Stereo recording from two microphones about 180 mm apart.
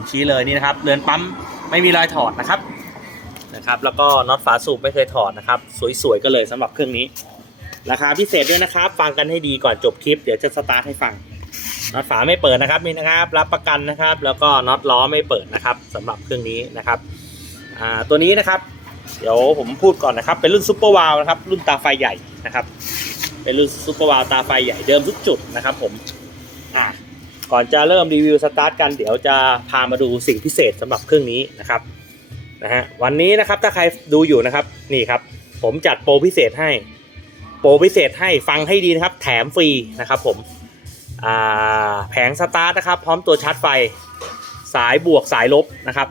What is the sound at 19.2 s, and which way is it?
Speech, 5° left (ahead or behind).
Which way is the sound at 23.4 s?
30° right (ahead or behind).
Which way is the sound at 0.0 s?
20° right (ahead or behind).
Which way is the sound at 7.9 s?
25° right (ahead or behind).